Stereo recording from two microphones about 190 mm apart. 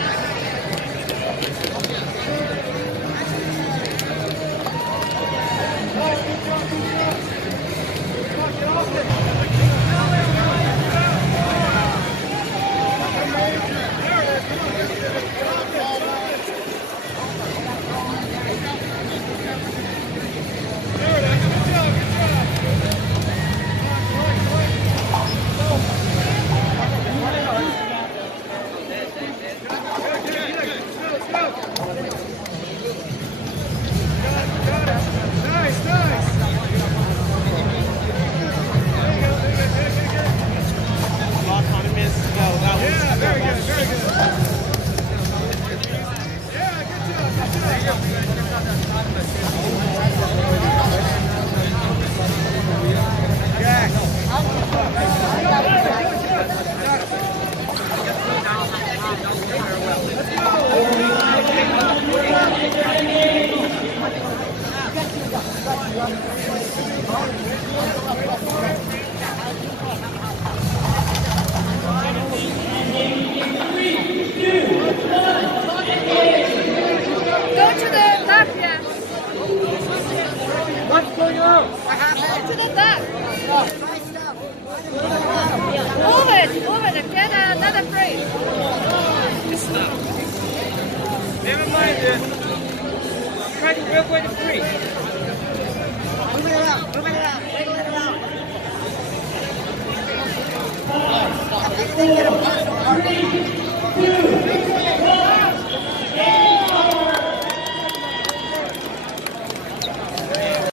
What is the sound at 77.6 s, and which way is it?
Chatter, 50° left (ahead or behind).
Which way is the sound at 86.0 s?
40° left (ahead or behind).